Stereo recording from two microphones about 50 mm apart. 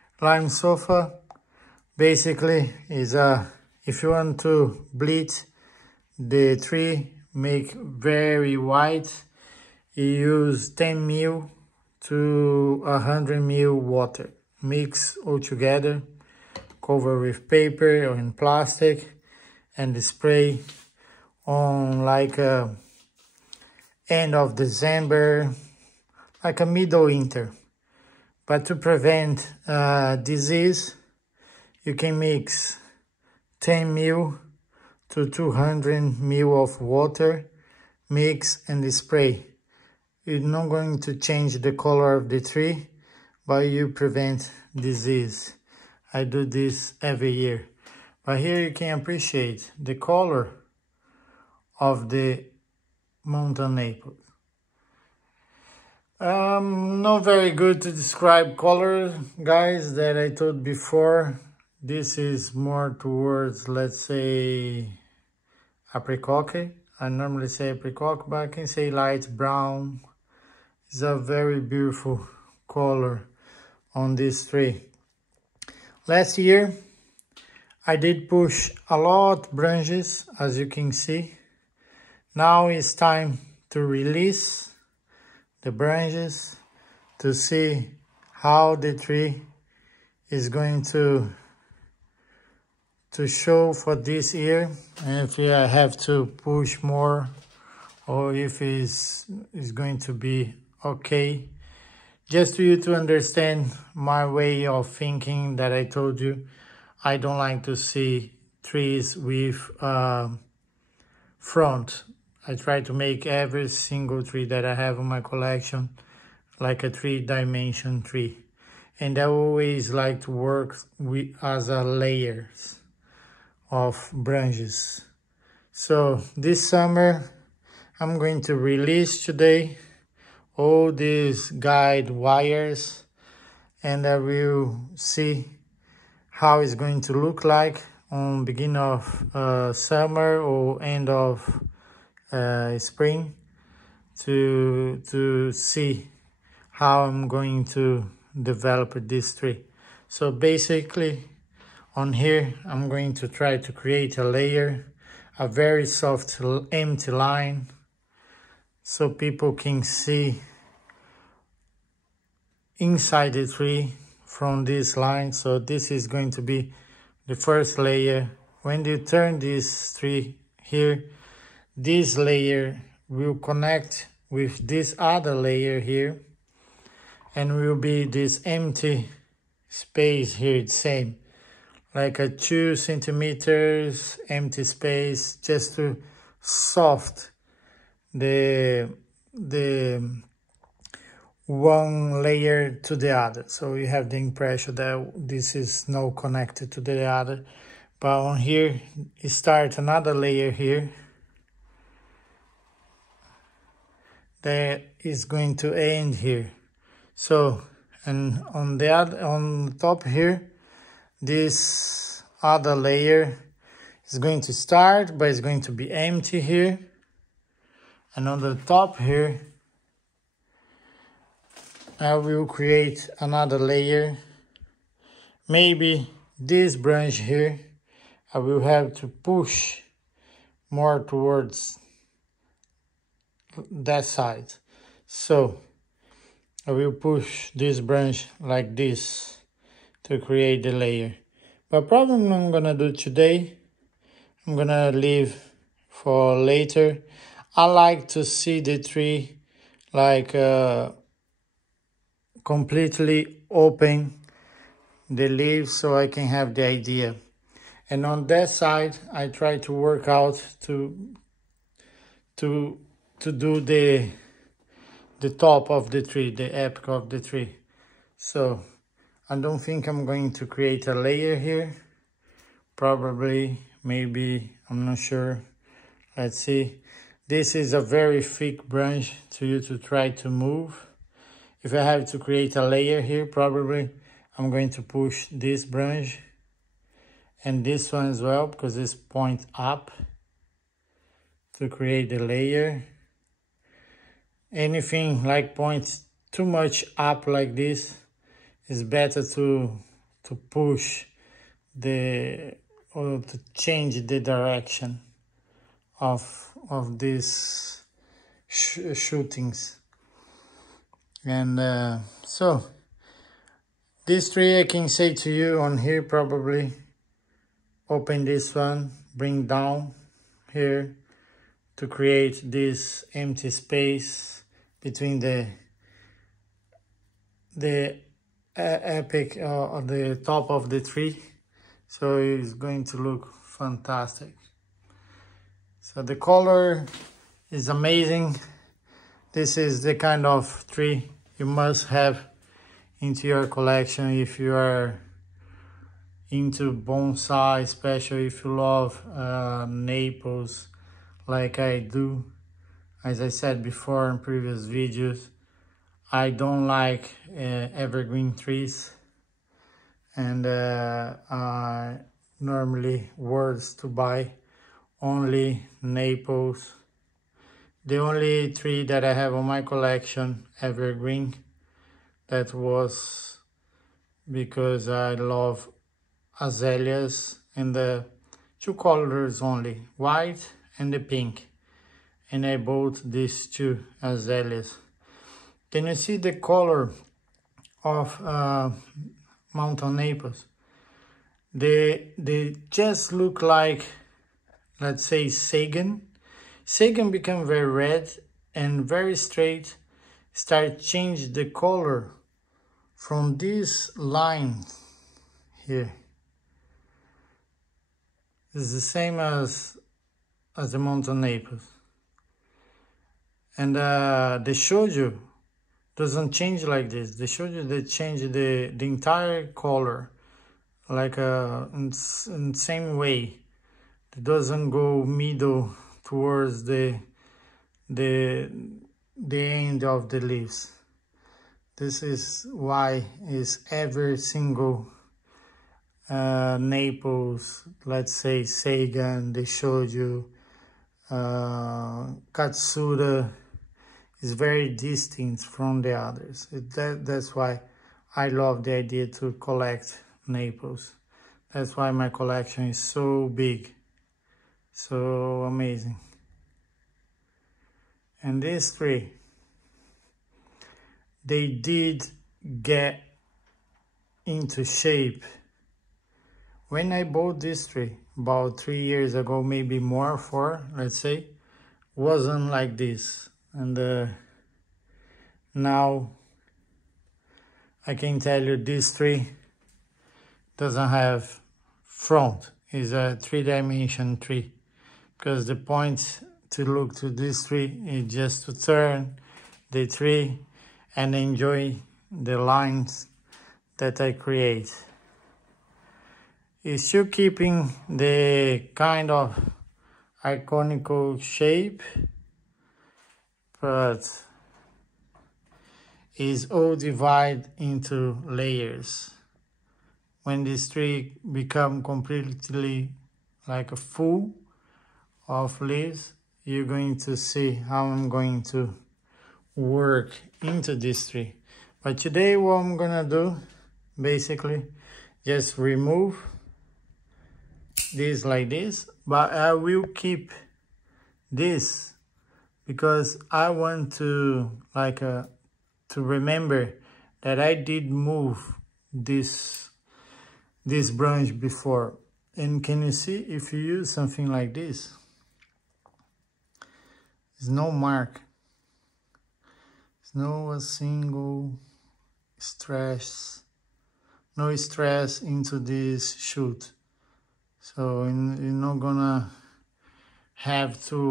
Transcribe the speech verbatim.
lime sulfur. Basically is a, if you want to bleed the tree, make very white, you use ten mil to one hundred mil water. Mix all together, cover with paper or in plastic, and spray on like a end of December, like a middle winter. But to prevent uh, disease, you can mix ten mil to two hundred mil of water, mix and spray. It's not going to change the color of the tree, but you prevent disease. I do this every year. But here you can appreciate the color of the mountain maple. Um, not very good to describe color, guys, that I told before. This is more towards, let's say, apricot. I normally say apricot, but I can say light brown. It's a very beautiful color on this tree. Last year, I did push a lot branches, as you can see. Now it's time to release the branches to see how the tree is going to to show for this year, and if I have to push more or if it's, it's going to be okay. Just for you to understand my way of thinking that I told you, I don't like to see trees with uh, front. I try to make every single tree that I have in my collection like a three-dimension tree. And I always like to work with as a layers of branches. So this summer, I'm going to release today all these guide wires, and I will see how it's going to look like on beginning of uh, summer or end of uh, spring to to see how I'm going to develop this tree. So basically on here I'm going to try to create a layer, a very soft empty line, so people can see inside the tree from this line. So this is going to be the first layer. When you turn this tree here, this layer will connect with this other layer here, and will be this empty space here, it's same, like a two centimeters empty space, just to soft the the one layer to the other, so you have the impression that this is not connected to the other. But on here you start another layer here that is going to end here. So, and on the other, on the top here, this other layer is going to start, but it's going to be empty here. And on the top here, I will create another layer. Maybe this branch here, I will have to push more towards that side. So I will push this branch like this to create the layer. But probably I'm gonna do today, I'm gonna leave for later. I like to see the tree like uh, completely open the leaves, so I can have the idea. And on that side, I try to work out to to to do the the top of the tree, the apex of the tree. So I don't think I'm going to create a layer here. Probably, maybe, I'm not sure. Let's see. This is a very thick branch to you to try to move. If I have to create a layer here, probably I'm going to push this branch and this one as well, because this point up to create the layer. anything like points too much up like this, it's better to to push the or to change the direction of of these sh shootings. And uh, so this tree, I can say to you on here, probably open this one, bring down here to create this empty space between the the uh, epic uh, on the top of the tree. So it's going to look fantastic. So the color is amazing. This is the kind of tree you must have into your collection if you are into bonsai, especially if you love uh, Naples like I do. As I said before in previous videos, I don't like uh, evergreen trees, and uh, I normally words to buy only Naples. The only tree that I have on my collection, evergreen, that was because I love azaleas and the two colors only, white and the pink. And I bought these two azaleas. Can you see the color of uh, Mountain Naples? They, they just look like, let's say, Sagan. Sagan become very red and very straight, start change the color from this line here. It's the same as, as the Mountain Naples. And uh, the Shoju doesn't change like this. The Shoju, they change the, the entire color, like uh, in, in the same way. It doesn't go middle towards the the the end of the leaves. This is why is every single uh, Naples, let's say Sagan, the Shoju, uh, Katsura, is very distinct from the others. It, that, that's why I love the idea to collect Naples. That's why my collection is so big. So amazing. And this tree, they did get into shape. When I bought this tree about three years ago, maybe more, four, let's say, wasn't like this. And uh, now I can tell you this tree doesn't have front. It's a three-dimension tree. Because the point to look to this tree is just to turn the tree and enjoy the lines that I create. It's still keeping the kind of iconical shape, but is all divided into layers. When this tree become completely like a full of leaves, you're going to see how I'm going to work into this tree. But today what I'm gonna do, basically, just remove this like this, but I will keep this because I want to like uh, to remember that I did move this this branch before. And can you see, if you use something like this, there's no mark, there's no a single stress, no stress into this shoot. So you're not gonna have to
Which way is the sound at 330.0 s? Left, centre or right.
Left.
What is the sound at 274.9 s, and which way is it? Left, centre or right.
Speech, left.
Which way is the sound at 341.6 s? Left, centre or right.
Left.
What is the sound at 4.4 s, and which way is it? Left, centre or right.
Speech, left.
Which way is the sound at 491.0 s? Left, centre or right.
Left.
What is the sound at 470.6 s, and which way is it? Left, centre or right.
Speech, left.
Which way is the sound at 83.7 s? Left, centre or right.
Left.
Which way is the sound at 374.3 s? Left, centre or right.
Left.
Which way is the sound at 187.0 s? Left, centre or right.
Left.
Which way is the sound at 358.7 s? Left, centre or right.
Left.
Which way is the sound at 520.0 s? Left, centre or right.
Centre.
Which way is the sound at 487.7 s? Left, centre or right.
Left.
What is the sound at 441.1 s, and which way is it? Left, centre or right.
Speech, left.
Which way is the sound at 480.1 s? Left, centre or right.
Left.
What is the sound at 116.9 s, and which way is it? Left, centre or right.
Speech, left.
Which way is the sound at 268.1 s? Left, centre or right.
Left.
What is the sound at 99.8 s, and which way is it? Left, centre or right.
Speech, left.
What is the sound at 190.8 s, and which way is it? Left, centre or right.
Speech, left.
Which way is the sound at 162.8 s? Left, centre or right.
Left.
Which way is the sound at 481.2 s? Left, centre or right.
Left.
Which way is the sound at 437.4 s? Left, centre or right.
Left.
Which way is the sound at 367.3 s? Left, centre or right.
Left.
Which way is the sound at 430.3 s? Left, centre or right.
Left.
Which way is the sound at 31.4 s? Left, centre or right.
Left.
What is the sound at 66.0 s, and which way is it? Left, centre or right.
Speech, left.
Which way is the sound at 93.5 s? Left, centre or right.
Left.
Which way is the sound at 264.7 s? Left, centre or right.
Left.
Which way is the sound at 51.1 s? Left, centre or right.
Left.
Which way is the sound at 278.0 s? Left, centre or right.
Left.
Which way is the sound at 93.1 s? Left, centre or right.
Left.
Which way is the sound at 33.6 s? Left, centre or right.
Left.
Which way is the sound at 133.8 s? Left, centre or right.
Left.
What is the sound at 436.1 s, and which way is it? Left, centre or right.
Speech, left.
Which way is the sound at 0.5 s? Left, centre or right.
Left.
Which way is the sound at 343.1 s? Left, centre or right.
Left.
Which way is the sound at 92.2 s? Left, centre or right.
Left.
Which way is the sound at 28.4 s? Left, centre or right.
Left.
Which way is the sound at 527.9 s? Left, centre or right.
Left.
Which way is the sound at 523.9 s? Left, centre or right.
Left.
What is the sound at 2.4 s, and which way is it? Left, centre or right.
Speech, left.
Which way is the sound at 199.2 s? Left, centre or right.
Left.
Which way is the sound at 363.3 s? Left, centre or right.
Left.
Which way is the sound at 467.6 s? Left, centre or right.
Left.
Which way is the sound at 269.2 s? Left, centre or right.
Left.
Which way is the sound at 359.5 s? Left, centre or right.
Left.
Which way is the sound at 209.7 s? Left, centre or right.
Left.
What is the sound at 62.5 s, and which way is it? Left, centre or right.
Speech, left.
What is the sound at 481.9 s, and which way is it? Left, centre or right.
Speech, left.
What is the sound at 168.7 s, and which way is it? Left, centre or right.
Speech, left.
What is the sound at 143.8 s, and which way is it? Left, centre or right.
Speech, left.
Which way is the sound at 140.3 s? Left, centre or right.
Left.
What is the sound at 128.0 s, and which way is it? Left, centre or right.
Speech, left.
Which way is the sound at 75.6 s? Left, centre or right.
Left.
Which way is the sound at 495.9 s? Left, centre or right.
Left.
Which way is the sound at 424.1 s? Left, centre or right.
Left.